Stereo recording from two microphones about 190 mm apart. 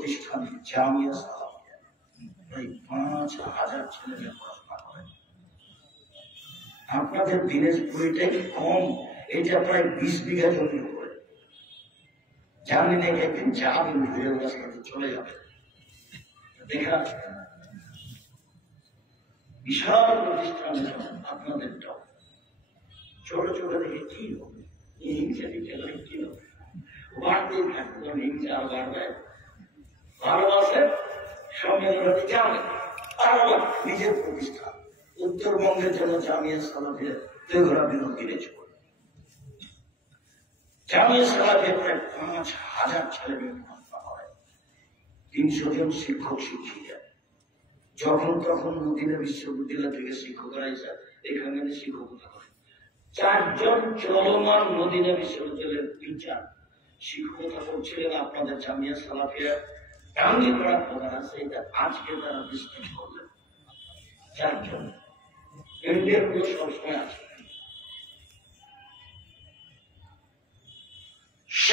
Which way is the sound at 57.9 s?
60° left (ahead or behind).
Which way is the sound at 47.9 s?
60° left (ahead or behind).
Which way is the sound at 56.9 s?
60° left (ahead or behind).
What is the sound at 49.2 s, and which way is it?
A man's voice, centre (ahead or behind).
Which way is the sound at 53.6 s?
65° left (ahead or behind).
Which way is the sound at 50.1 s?
60° left (ahead or behind).